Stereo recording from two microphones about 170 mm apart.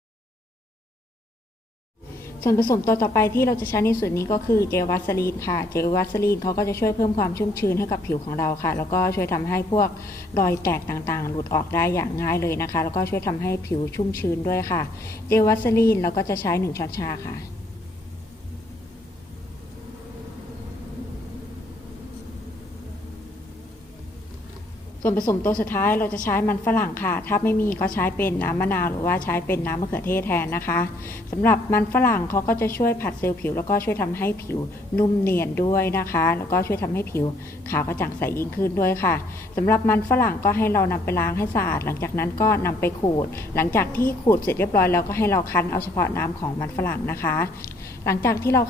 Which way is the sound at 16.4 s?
15° left (ahead or behind).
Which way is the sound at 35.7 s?
15° left (ahead or behind).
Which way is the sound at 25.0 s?
15° left (ahead or behind).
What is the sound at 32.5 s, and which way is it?
A woman's voice, 15° left (ahead or behind).